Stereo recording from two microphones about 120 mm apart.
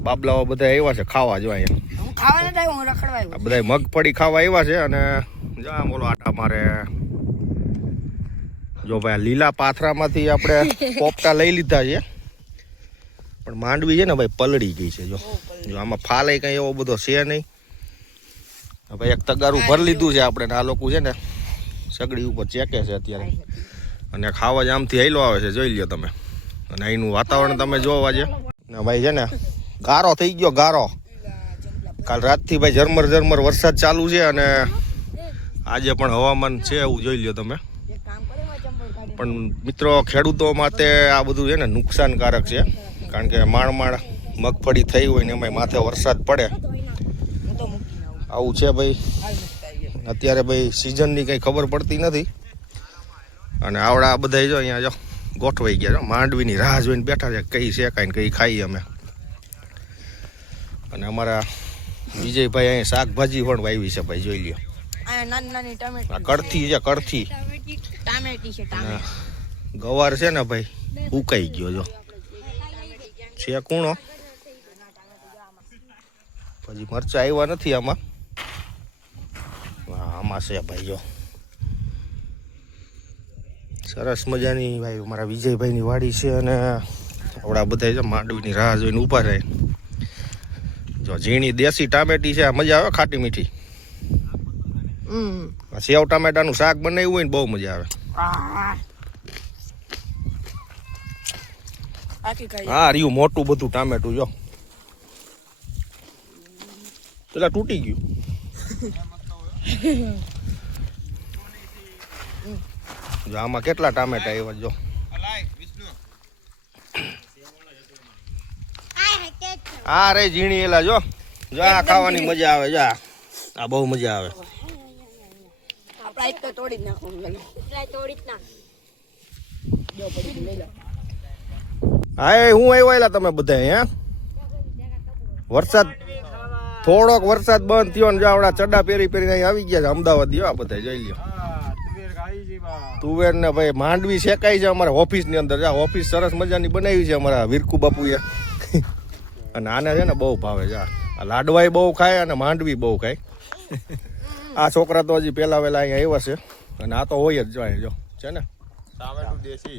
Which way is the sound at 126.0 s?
55° right (ahead or behind).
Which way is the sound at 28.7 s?
35° right (ahead or behind).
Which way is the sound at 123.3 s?
25° left (ahead or behind).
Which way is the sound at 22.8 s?
40° right (ahead or behind).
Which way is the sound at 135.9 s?
10° left (ahead or behind).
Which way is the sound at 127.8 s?
65° right (ahead or behind).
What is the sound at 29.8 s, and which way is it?
Speech, 35° right (ahead or behind).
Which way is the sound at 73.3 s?
15° right (ahead or behind).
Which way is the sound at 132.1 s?
20° left (ahead or behind).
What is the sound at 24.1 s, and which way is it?
Speech, 5° right (ahead or behind).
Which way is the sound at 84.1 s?
15° right (ahead or behind).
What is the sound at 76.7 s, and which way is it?
Speech, 25° right (ahead or behind).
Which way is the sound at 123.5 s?
5° right (ahead or behind).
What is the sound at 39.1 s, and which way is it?
Speech, 5° right (ahead or behind).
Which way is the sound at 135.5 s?
20° left (ahead or behind).